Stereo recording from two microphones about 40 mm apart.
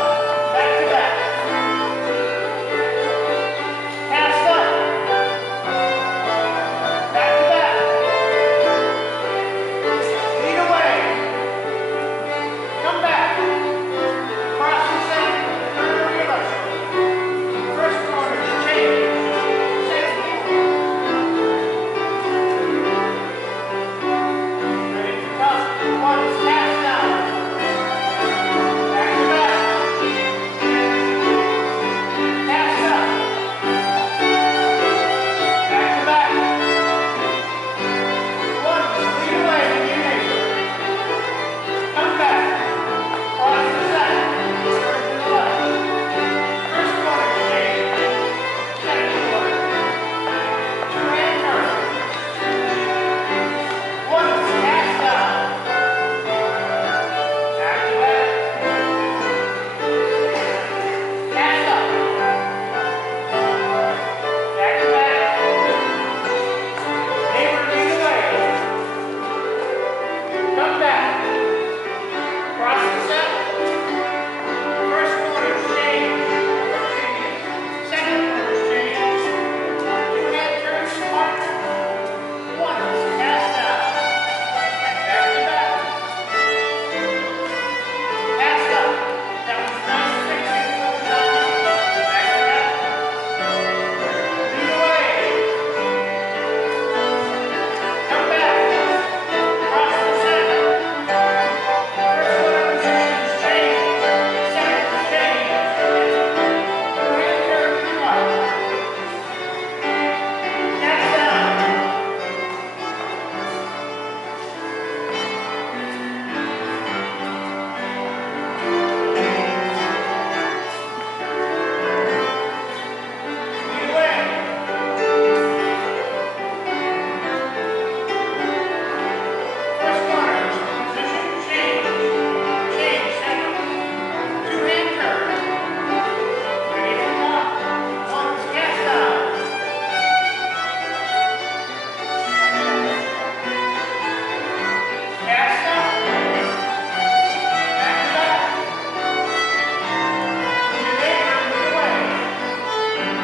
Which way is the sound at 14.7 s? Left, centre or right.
Centre.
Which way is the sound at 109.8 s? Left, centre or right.
Centre.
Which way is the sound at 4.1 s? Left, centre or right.
Centre.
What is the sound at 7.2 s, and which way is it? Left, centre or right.
Music, left.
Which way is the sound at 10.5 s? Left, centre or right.
Centre.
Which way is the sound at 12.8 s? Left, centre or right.
Centre.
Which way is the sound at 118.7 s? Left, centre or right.
Centre.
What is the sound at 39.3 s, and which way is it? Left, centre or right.
Music, left.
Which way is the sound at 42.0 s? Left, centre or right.
Left.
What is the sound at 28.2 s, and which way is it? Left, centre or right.
Music, left.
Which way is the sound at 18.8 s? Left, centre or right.
Centre.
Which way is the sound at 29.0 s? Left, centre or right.
Left.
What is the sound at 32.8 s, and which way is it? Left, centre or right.
Music, left.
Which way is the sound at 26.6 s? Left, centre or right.
Centre.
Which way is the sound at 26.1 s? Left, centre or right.
Left.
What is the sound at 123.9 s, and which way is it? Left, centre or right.
Music, centre.